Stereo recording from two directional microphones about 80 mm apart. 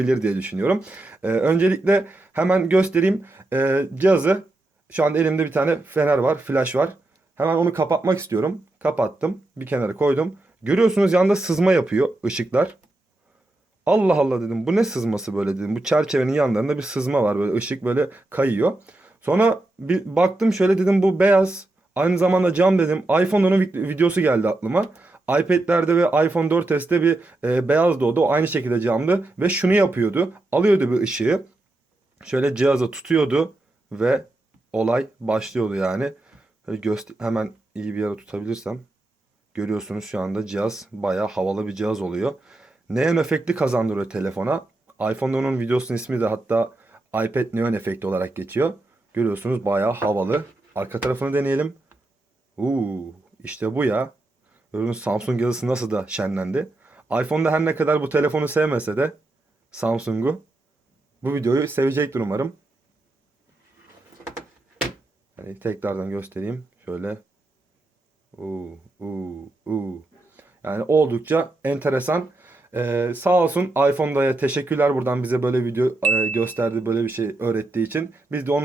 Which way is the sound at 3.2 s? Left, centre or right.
Right.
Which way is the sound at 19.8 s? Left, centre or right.
Centre.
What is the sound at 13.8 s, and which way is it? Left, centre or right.
Speech, centre.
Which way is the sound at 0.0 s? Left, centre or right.
Centre.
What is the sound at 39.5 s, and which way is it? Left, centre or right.
Speech, centre.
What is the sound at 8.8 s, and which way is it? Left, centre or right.
Speech, centre.